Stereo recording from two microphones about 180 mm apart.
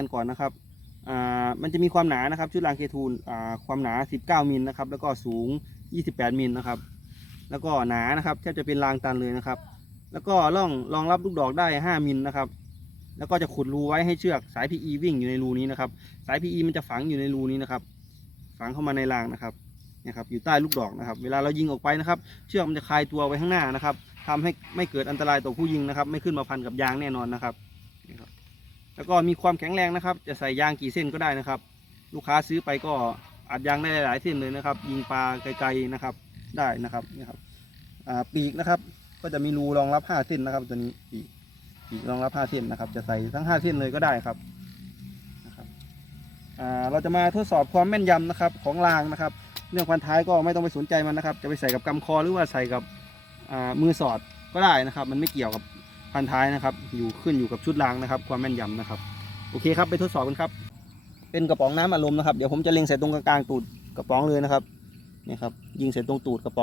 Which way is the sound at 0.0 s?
20° right (ahead or behind).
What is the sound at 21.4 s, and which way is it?
Speech, 5° right (ahead or behind).